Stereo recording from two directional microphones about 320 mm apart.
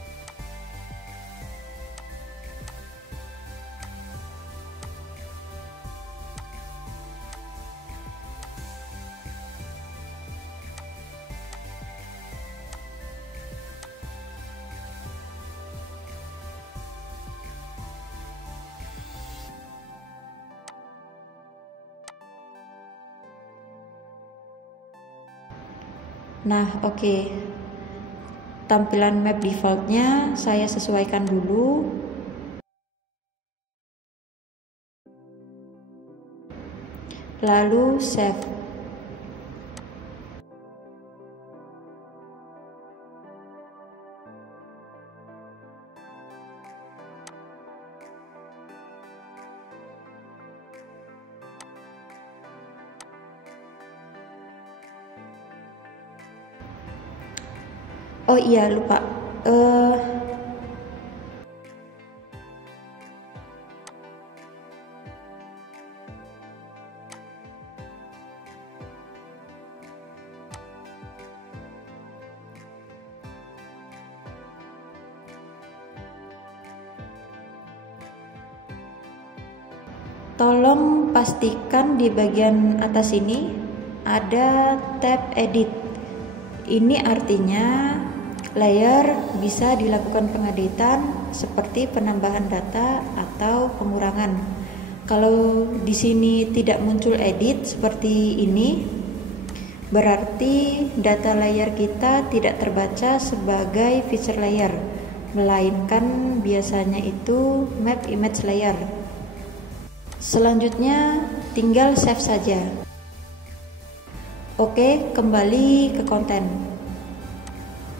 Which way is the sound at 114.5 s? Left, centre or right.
Left.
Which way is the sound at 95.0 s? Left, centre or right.
Left.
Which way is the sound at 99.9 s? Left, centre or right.
Left.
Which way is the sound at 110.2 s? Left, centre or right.
Left.